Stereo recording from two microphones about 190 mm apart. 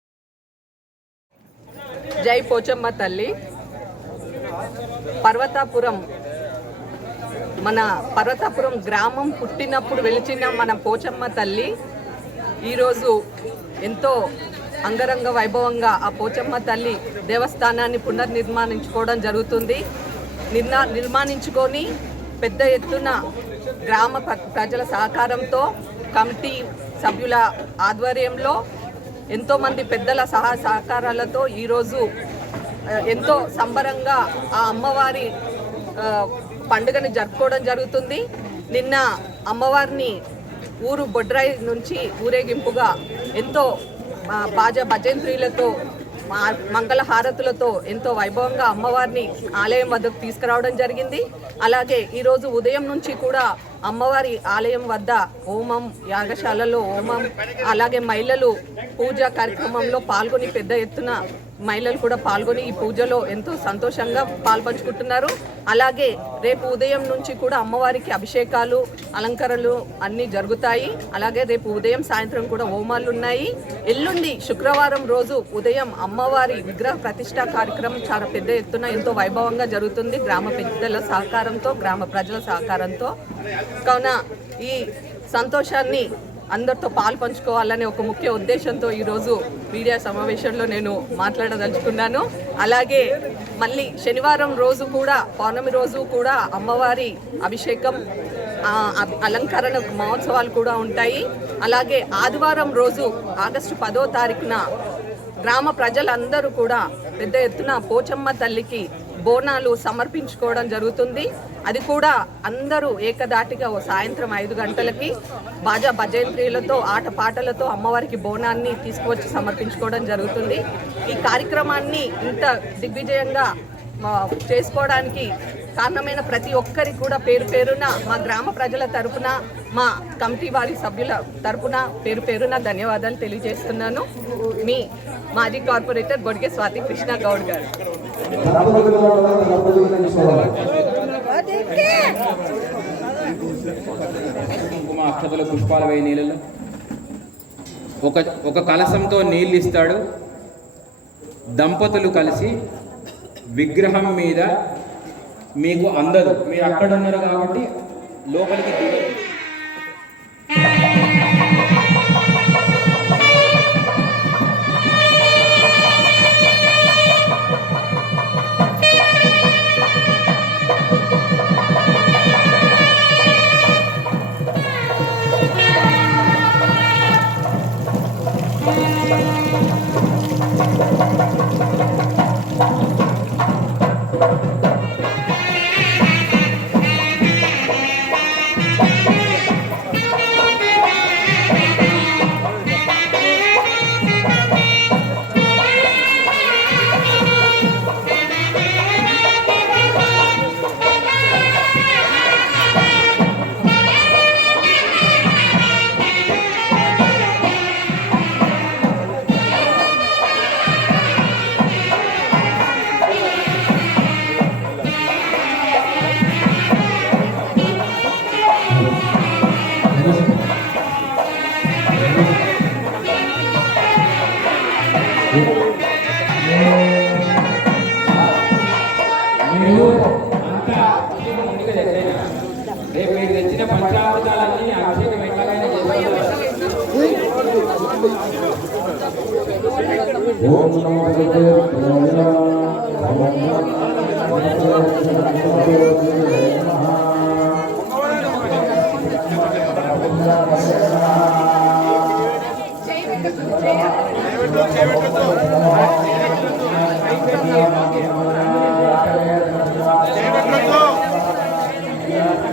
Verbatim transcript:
జై పోచమ్మ తల్లి. పర్వతాపురం, మన పర్వతాపురం గ్రామం పుట్టినప్పుడు వెలిచిన మన పోచమ్మ తల్లి ఈరోజు ఎంతో అంగరంగ వైభవంగా ఆ పోచమ్మ తల్లి దేవస్థానాన్ని పునర్నిర్మాణించుకోవడం జరుగుతుంది. నిర్మా నిర్మాణించుకొని పెద్ద ఎత్తున గ్రామ ప్రజల సహకారంతో, కమిటీ సభ్యుల ఆధ్వర్యంలో, ఎంతోమంది పెద్దల సహా సహకారాలతో ఈరోజు ఎంతో సంబరంగా ఆ అమ్మవారి పండుగని జరుపుకోవడం జరుగుతుంది. నిన్న అమ్మవారిని ఊరు బొడ్రాయి నుంచి ఊరేగింపుగా ఎంతో బాజా భజంత్రీలతో, మంగళహారతులతో ఎంతో వైభవంగా అమ్మవారిని ఆలయం వద్దకు తీసుకురావడం జరిగింది. అలాగే ఈరోజు ఉదయం నుంచి కూడా అమ్మవారి ఆలయం వద్ద హోమం, యాగశాలలో హోమం, అలాగే మహిళలు పూజా కార్యక్రమంలో పాల్గొని పెద్ద ఎత్తున మహిళలు కూడా పాల్గొని ఈ పూజలో ఎంతో సంతోషంగా పాల్పంచుకుంటున్నారు. అలాగే రేపు ఉదయం నుంచి కూడా అమ్మవారికి అభిషేకాలు, అలంకరణలు అన్నీ జరుగుతాయి. అలాగే రేపు ఉదయం సాయంత్రం కూడా హోమాలు ఉన్నాయి. ఎల్లుండి శుక్రవారం రోజు ఉదయం అమ్మవారి విగ్రహ ప్రతిష్ఠా కార్యక్రమం చాలా పెద్ద ఎత్తున ఎంతో వైభవంగా జరుగుతుంది, గ్రామ పెద్దల సహకారంతో, గ్రామ ప్రజల సహకారంతో. కావున ఈ సంతోషాన్ని అందరితో పాలు పంచుకోవాలనే ఒక ముఖ్య ఉద్దేశంతో ఈరోజు మీడియా సమావేశంలో నేను మాట్లాడదలుచుకున్నాను. అలాగే మళ్ళీ శనివారం రోజు కూడా, పౌర్ణమి రోజు కూడా అమ్మవారి అభిషేకం, అలంకరణ మహోత్సవాలు కూడా ఉంటాయి. అలాగే ఆదివారం రోజు ఆగస్టు పదో తారీఖున గ్రామ ప్రజలందరూ కూడా పెద్ద ఎత్తున పోచమ్మ తల్లికి బోనాలు సమర్పించుకోవడం జరుగుతుంది. అది కూడా అందరూ ఏకదాటిగా సాయంత్రం ఐదు గంటలకి బాజా భజంత్రీలతో, ఆటపాటలతో అమ్మవారికి బోనాన్ని తీసుకువచ్చి సమర్పించుకోవడం జరుగుతుంది. ఈ కార్యక్రమాన్ని ఇంత దిగ్విజయంగా చేసుకోవడానికి కారణమైన ప్రతి ఒక్కరికి కూడా పేరు పేరున మా గ్రామ ప్రజల తరపున, మా కమిటీ వారి సభ్యుల తరపున పేరు పేరున ధన్యవాదాలు తెలియజేస్తున్నాను. మీ మాజీ కార్పొరేటర్ బొడిగే స్వాతి కృష్ణ గౌడ్ గారు. కుంకుమ అక్షతలు పుష్పాలు వేయి నీళ్ళలో ఒక ఒక కలశంతో నీళ్ళు ఇస్తాడు. దంపతులు కలిసి విగ్రహం మీద, మీకు అందదు, మీరు అక్కడ ఉన్నారు కాబట్టి లోపలికి దిగ రేపు మీరు తెచ్చిన పంచామృతాలన్నీ అభిషేకం ఎట్లాగైనా చేస్తారు.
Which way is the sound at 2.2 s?
5° left (ahead or behind).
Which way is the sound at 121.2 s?
5° left (ahead or behind).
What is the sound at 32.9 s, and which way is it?
Speech, centre (ahead or behind).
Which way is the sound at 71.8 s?
Centre (ahead or behind).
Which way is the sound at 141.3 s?
55° right (ahead or behind).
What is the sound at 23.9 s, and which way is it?
Speech, centre (ahead or behind).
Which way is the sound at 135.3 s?
5° left (ahead or behind).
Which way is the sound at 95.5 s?
Centre (ahead or behind).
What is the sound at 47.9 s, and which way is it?
Speech, centre (ahead or behind).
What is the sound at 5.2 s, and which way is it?
Speech, 5° left (ahead or behind).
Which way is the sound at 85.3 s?
Centre (ahead or behind).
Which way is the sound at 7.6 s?
Centre (ahead or behind).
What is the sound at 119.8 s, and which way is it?
Speech, centre (ahead or behind).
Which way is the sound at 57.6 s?
Centre (ahead or behind).